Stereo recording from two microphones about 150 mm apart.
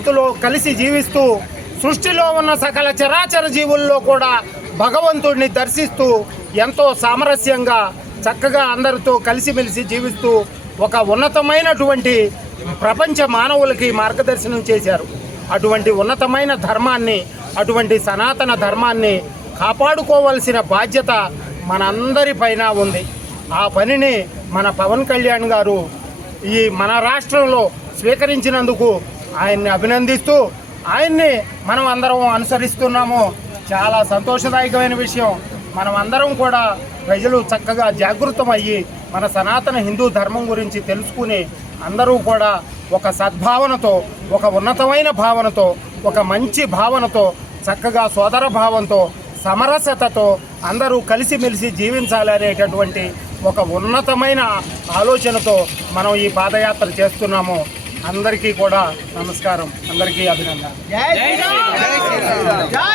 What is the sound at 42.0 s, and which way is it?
Speech, 10° right (ahead or behind).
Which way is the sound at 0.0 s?
15° right (ahead or behind).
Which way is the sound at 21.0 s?
10° right (ahead or behind).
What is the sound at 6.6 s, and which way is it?
A man's voice, 10° right (ahead or behind).